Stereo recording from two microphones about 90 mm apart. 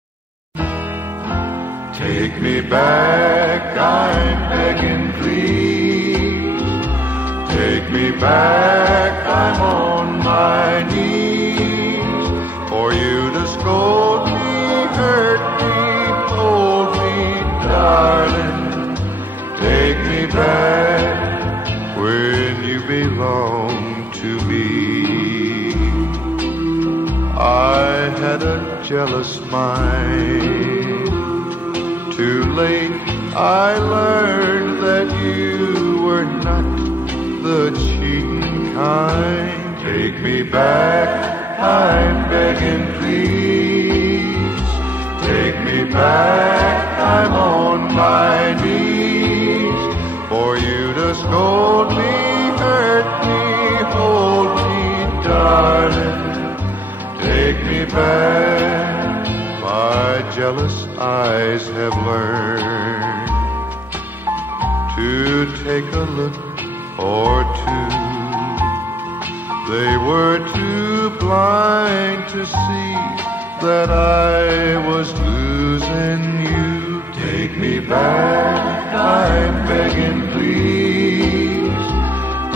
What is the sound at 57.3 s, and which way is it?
Music, 20° right (ahead or behind).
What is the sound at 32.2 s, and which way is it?
Music, 20° right (ahead or behind).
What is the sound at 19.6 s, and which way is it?
Music, 25° right (ahead or behind).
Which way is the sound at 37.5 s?
15° right (ahead or behind).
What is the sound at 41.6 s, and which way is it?
Music, 20° right (ahead or behind).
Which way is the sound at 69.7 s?
20° right (ahead or behind).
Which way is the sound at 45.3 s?
25° right (ahead or behind).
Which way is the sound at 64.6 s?
20° right (ahead or behind).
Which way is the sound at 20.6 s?
20° right (ahead or behind).